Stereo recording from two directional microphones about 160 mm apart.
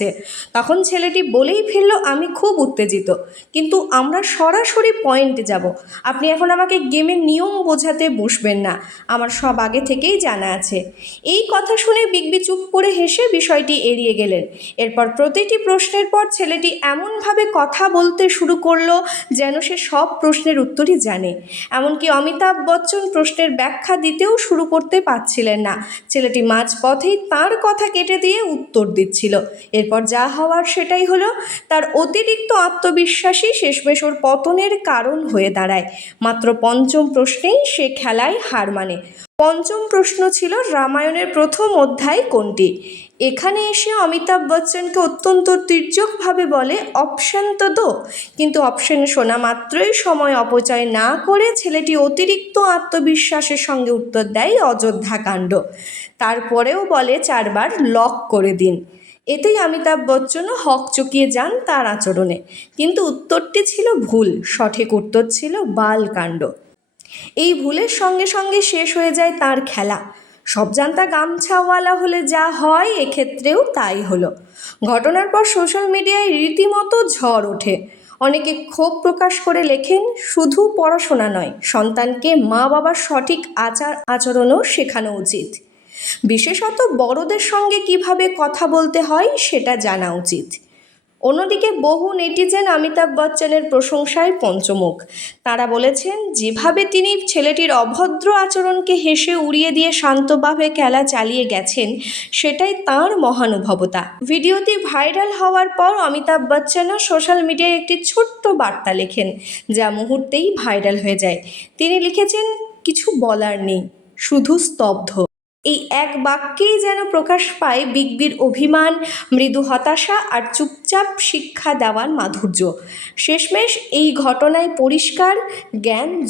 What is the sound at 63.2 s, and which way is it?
A woman's voice, 10° left (ahead or behind).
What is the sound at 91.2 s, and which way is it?
A woman's voice, 10° left (ahead or behind).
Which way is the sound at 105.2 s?
5° left (ahead or behind).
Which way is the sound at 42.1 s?
15° left (ahead or behind).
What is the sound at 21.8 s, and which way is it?
A woman's voice, 5° left (ahead or behind).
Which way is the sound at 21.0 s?
15° left (ahead or behind).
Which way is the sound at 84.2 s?
10° left (ahead or behind).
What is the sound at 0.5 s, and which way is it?
A woman's voice, 10° left (ahead or behind).